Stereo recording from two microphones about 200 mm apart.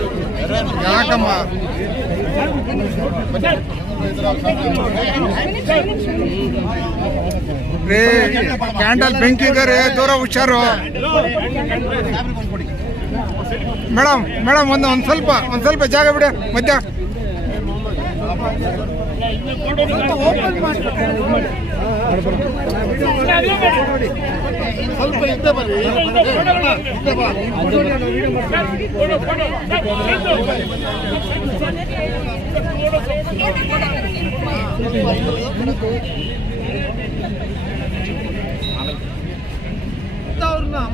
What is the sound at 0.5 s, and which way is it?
Speech, 5° right (ahead or behind).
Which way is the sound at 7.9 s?
5° left (ahead or behind).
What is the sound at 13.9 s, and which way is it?
Speech, 5° left (ahead or behind).